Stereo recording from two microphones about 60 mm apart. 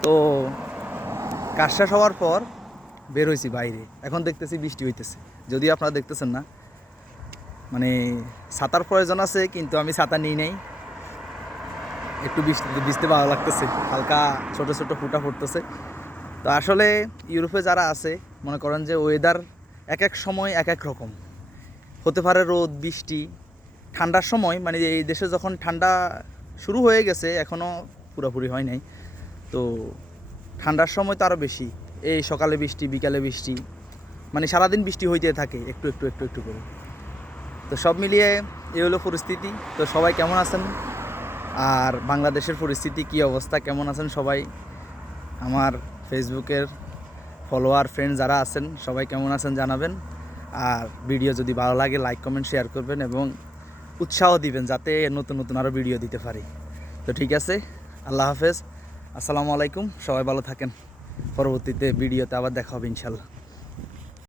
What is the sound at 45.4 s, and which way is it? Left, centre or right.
Speech, left.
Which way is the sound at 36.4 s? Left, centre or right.
Left.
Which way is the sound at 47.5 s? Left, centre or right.
Left.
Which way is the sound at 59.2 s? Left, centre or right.
Left.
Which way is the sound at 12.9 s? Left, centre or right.
Left.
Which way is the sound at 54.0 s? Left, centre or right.
Left.